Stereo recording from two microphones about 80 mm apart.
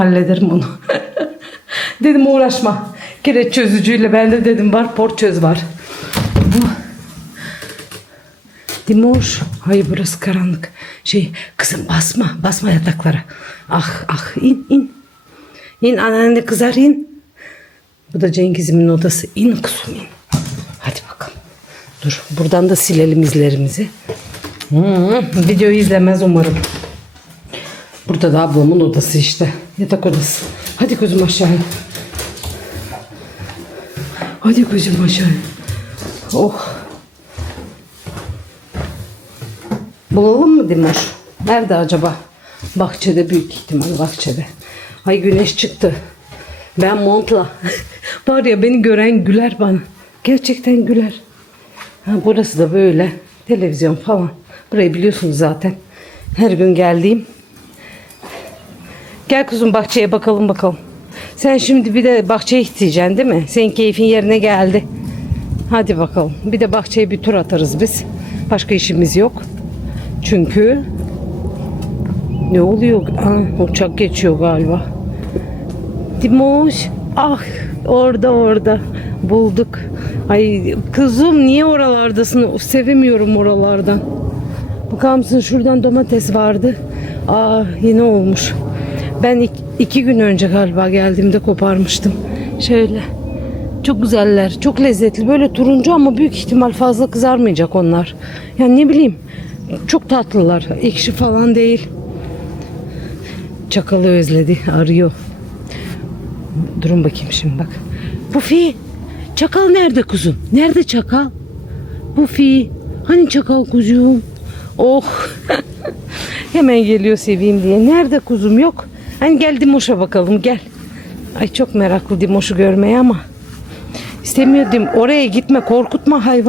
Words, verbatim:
Hallederim onu. Dedim uğraşma. Kireç çözücüyle bende dedim var, porçöz var. Dimur. Hayır burası karanlık. Şey kızım basma. Basma yataklara. Ah ah in in. İn anneanne kızar in. Bu da Cengiz'imin odası. İn kuzum in. Hadi bakalım. Dur buradan da silelim izlerimizi. Hmm, videoyu izlemez umarım. Burada da ablamın odası işte. Yatak odası. Hadi kuzum aşağıya. Hadi kuzum aşağıya. Oh. Bulalım mı Dimur? Nerede acaba? Bahçede büyük ihtimal bahçede. Ay güneş çıktı. Ben montla. Var ya beni gören güler bana. Gerçekten güler. Ha, burası da böyle. Televizyon falan. Burayı biliyorsunuz zaten. Her gün geldiğim. Gel kuzum bahçeye bakalım bakalım. Sen şimdi bir de bahçeye isteyeceksin değil mi? Senin keyfin yerine geldi. Hadi bakalım. Bir de bahçeye bir tur atarız biz. Başka işimiz yok. Çünkü ne oluyor? Aa, uçak geçiyor galiba. Dimoş. Ah orada orada. Bulduk. Ay kızım niye oralardasın? Sevemiyorum oralardan. Bakar mısın şuradan domates vardı. Aa yine olmuş. Ben iki, iki gün önce galiba geldiğimde koparmıştım. Şöyle. Çok güzeller. Çok lezzetli. Böyle turuncu ama büyük ihtimal fazla kızarmayacak onlar. Yani ne bileyim. Çok tatlılar. Ekşi falan değil. Çakalı özledi. Arıyor. Durun bakayım şimdi bak. Pufi. Çakal nerede kuzum? Nerede çakal? Pufi. Hani çakal kuzuğum? Oh. Hemen geliyor seveyim diye. Nerede kuzum? Yok. Hani gel Dimoş'a bakalım gel. Ay çok meraklı Dimoş'u görmeye ama istemiyor Dim. Oraya gitme korkutma hayvan.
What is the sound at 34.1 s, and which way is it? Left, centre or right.
Speech, left.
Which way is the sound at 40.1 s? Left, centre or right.
Left.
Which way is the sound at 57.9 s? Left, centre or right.
Centre.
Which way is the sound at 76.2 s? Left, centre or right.
Centre.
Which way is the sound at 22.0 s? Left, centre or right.
Centre.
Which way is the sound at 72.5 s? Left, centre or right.
Centre.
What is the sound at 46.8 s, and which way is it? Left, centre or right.
Speech, left.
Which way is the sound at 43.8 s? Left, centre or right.
Left.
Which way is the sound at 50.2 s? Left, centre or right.
Left.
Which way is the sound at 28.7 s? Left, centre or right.
Left.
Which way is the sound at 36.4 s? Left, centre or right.
Centre.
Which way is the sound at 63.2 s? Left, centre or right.
Centre.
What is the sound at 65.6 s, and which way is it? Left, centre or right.
Speech, centre.